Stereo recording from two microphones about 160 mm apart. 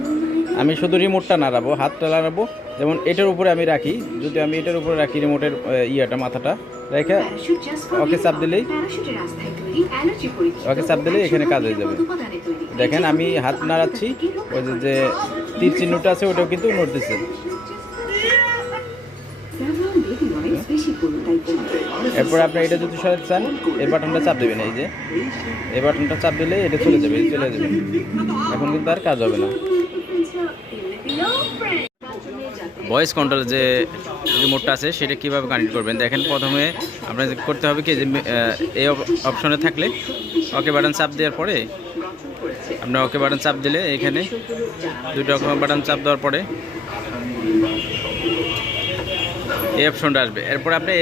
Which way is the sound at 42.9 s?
20° right (ahead or behind).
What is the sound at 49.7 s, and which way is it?
Speech, 20° right (ahead or behind).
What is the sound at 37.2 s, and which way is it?
Speech, 15° right (ahead or behind).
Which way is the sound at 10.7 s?
10° left (ahead or behind).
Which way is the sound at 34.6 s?
20° right (ahead or behind).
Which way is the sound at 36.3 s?
5° right (ahead or behind).